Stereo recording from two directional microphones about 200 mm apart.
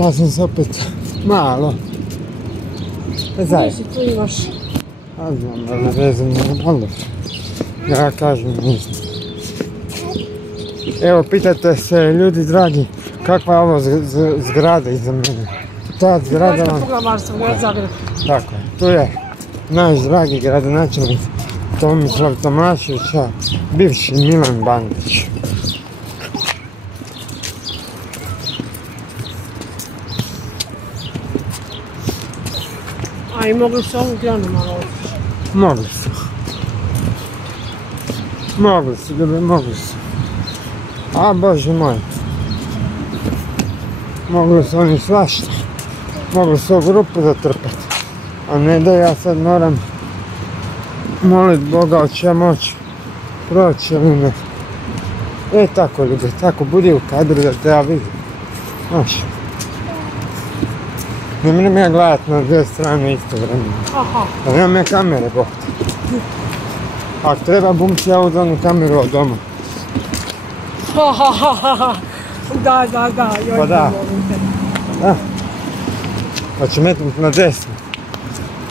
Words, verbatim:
Znalazłem sobie malo. Zaj. Tu imaš. A znam, ali vezano na malo. Ja kažem, nisam. Evo, pitate se, ljudi dragi, kakva je ovo zgrada iza mene. Ta zgrada vam... Poglavarstvo, grad Zagreb. Tako je, tu je naš dragi gradonačelnik Tomislav Tomašević, a bivši Milan Bandić. A i mogli su ovu granu malo otići? Mogli su. Mogli su, ljubi, mogli su. A, Bože moj. Mogli su oni svašta. Mogli su ovu grupu zatrpati. A ne da ja sad moram molit Boga hoće ja moći proći ili ne. E, tako ljubi, tako budi u kadru da te ja vidim. Znaš. Ne moram ja gledat na dvije strane isto vremena. Aha. Da nemam ja kamere, Bog te. Ako treba, bum ti ja uzanu kameru od doma. Da, da, da. Pa da. Da. Pa ću metnut na desno.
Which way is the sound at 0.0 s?
20° left (ahead or behind).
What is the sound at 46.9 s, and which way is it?
Speech, 5° left (ahead or behind).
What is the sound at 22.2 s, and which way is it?
Speech, 20° left (ahead or behind).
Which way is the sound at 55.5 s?
10° left (ahead or behind).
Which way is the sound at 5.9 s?
10° left (ahead or behind).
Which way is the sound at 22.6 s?
10° left (ahead or behind).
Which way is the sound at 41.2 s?
15° left (ahead or behind).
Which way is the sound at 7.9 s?
15° left (ahead or behind).